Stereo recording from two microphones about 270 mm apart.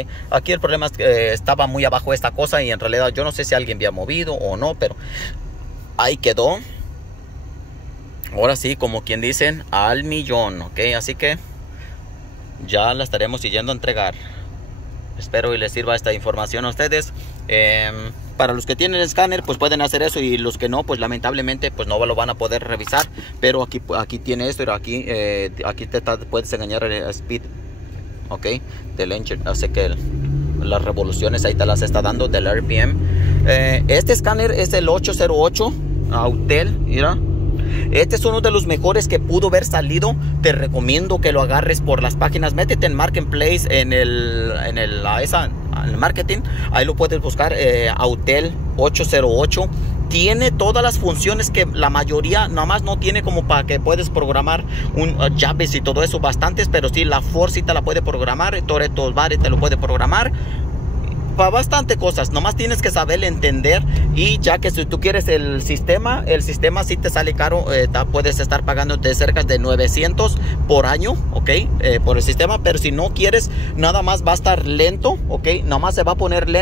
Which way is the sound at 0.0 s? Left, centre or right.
Centre.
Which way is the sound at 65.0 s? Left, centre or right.
Centre.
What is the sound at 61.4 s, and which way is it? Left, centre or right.
Speech, left.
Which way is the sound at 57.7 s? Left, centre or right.
Left.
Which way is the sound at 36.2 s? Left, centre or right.
Centre.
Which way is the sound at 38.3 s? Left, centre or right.
Left.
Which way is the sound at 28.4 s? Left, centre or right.
Centre.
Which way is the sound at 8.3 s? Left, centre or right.
Centre.